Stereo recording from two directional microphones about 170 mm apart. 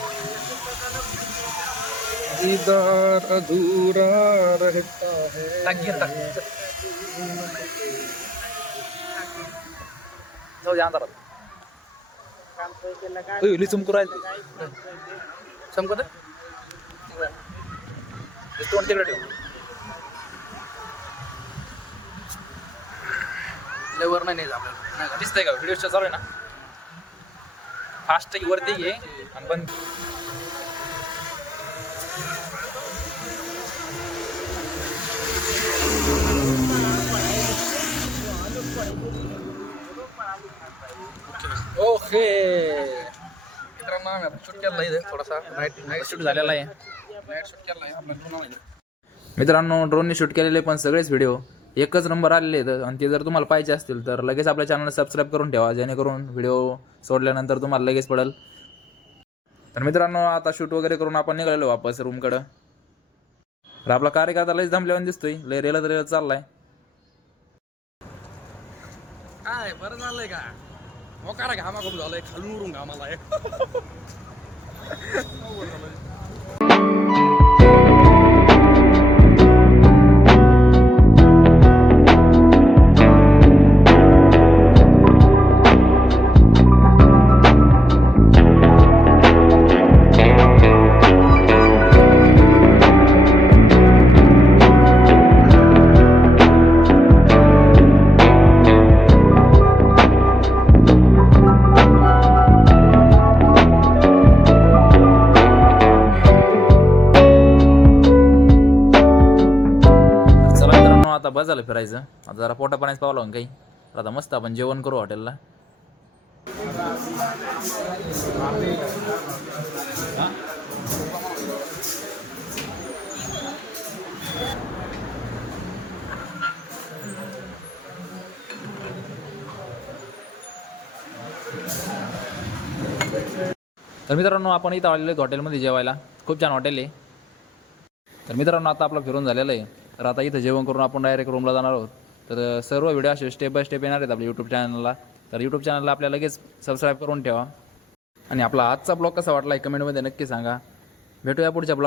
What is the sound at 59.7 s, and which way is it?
A man's voice, 15° left (ahead or behind).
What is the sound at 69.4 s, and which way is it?
A man's voice, 10° right (ahead or behind).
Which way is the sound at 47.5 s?
35° right (ahead or behind).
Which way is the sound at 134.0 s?
30° left (ahead or behind).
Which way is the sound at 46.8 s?
10° left (ahead or behind).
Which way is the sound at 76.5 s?
Centre (ahead or behind).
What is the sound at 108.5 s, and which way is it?
Music, centre (ahead or behind).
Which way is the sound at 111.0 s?
30° left (ahead or behind).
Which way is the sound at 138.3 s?
35° left (ahead or behind).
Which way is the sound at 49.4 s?
20° left (ahead or behind).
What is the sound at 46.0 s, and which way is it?
A man's voice, 10° right (ahead or behind).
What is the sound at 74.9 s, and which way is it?
Speech, 10° right (ahead or behind).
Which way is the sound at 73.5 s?
40° right (ahead or behind).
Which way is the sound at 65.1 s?
30° left (ahead or behind).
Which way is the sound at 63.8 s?
20° left (ahead or behind).